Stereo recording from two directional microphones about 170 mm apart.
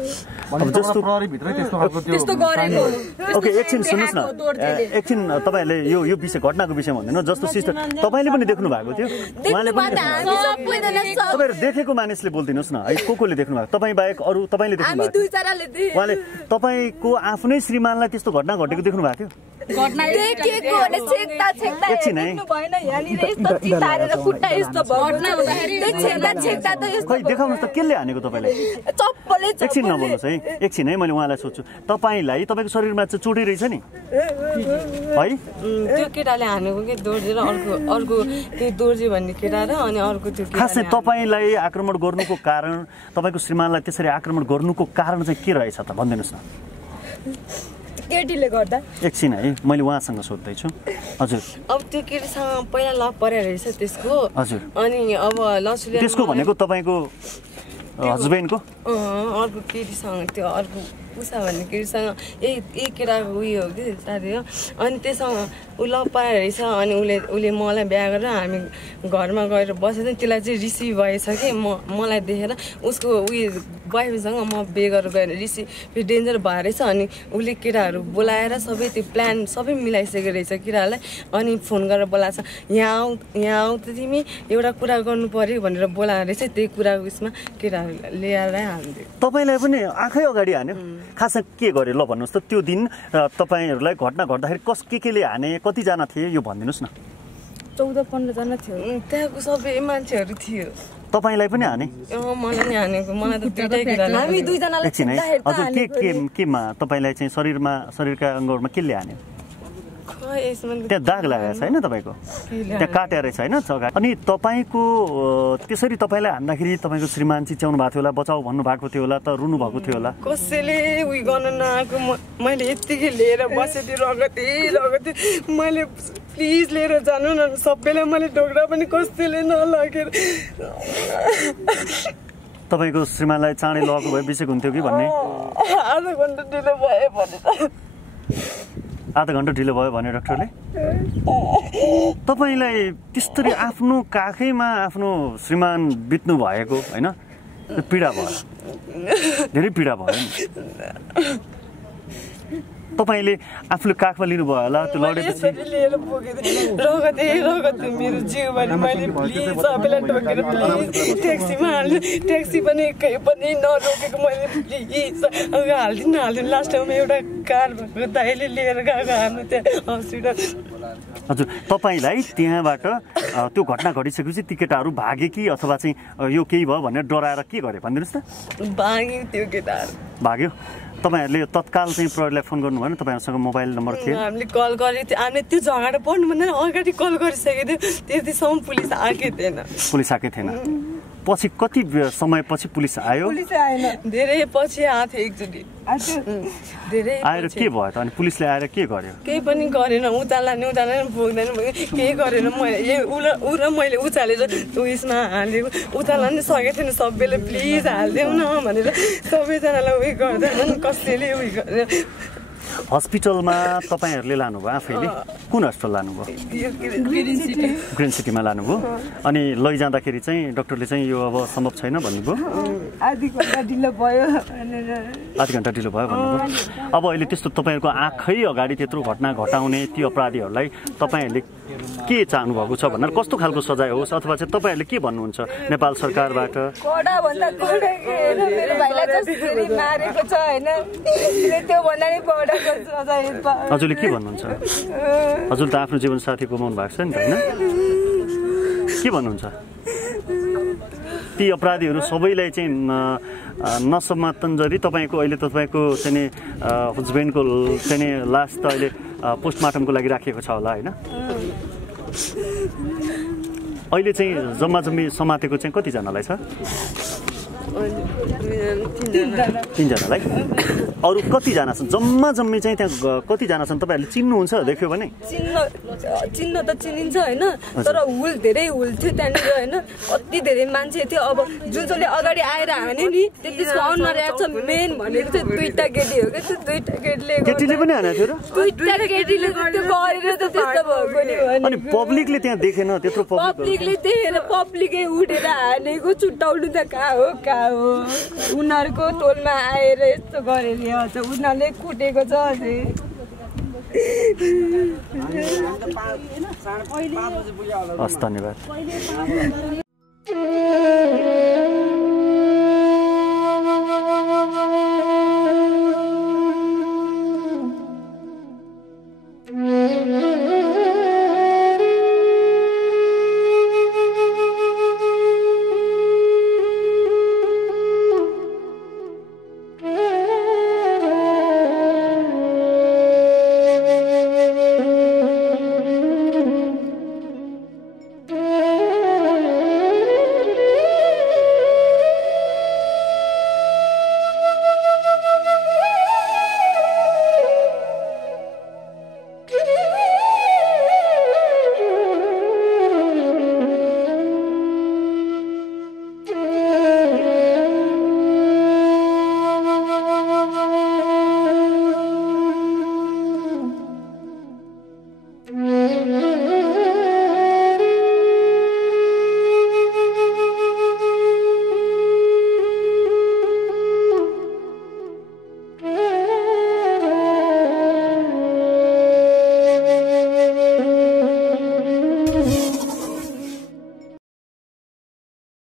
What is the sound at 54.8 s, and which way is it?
Speech, centre (ahead or behind).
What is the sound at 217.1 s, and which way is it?
A woman's voice, 10° right (ahead or behind).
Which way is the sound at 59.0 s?
Centre (ahead or behind).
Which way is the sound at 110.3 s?
Centre (ahead or behind).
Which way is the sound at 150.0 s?
5° right (ahead or behind).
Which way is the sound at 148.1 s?
5° right (ahead or behind).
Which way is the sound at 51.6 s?
Centre (ahead or behind).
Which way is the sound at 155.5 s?
Centre (ahead or behind).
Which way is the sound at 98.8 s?
Centre (ahead or behind).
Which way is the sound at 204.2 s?
5° right (ahead or behind).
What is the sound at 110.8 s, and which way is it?
Speech, 15° left (ahead or behind).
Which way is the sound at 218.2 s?
15° left (ahead or behind).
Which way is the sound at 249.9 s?
10° left (ahead or behind).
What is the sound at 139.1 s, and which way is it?
Speech, 15° left (ahead or behind).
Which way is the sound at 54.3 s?
15° left (ahead or behind).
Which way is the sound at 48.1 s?
15° left (ahead or behind).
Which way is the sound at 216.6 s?
Centre (ahead or behind).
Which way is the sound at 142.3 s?
15° left (ahead or behind).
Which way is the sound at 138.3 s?
10° left (ahead or behind).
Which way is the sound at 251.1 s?
10° left (ahead or behind).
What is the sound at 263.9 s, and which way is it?
Speech, 10° left (ahead or behind).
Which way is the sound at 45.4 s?
15° left (ahead or behind).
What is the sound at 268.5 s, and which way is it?
A man's voice, 5° right (ahead or behind).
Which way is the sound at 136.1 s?
5° right (ahead or behind).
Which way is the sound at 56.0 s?
15° left (ahead or behind).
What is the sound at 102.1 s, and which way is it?
Speech, centre (ahead or behind).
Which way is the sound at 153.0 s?
10° left (ahead or behind).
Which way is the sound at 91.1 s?
15° left (ahead or behind).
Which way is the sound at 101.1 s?
15° left (ahead or behind).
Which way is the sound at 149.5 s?
10° left (ahead or behind).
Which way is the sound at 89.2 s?
15° left (ahead or behind).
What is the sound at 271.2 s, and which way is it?
Speech, 15° left (ahead or behind).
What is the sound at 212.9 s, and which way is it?
Speech, 15° left (ahead or behind).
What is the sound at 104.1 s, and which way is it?
Speech, 15° left (ahead or behind).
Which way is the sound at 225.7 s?
10° left (ahead or behind).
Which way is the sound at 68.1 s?
Centre (ahead or behind).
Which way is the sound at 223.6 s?
10° left (ahead or behind).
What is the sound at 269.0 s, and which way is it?
Speech, 10° left (ahead or behind).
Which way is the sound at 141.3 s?
Centre (ahead or behind).